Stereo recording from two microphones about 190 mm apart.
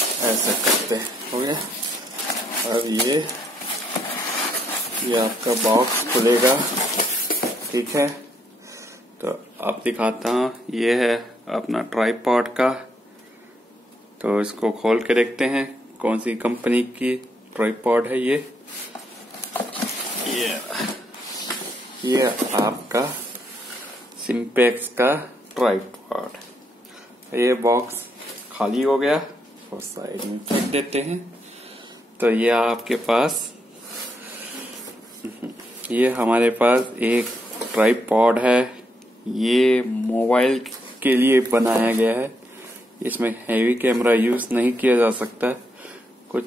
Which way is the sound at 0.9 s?
20° right (ahead or behind).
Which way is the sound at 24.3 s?
10° right (ahead or behind).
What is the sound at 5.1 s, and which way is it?
Speech, 20° right (ahead or behind).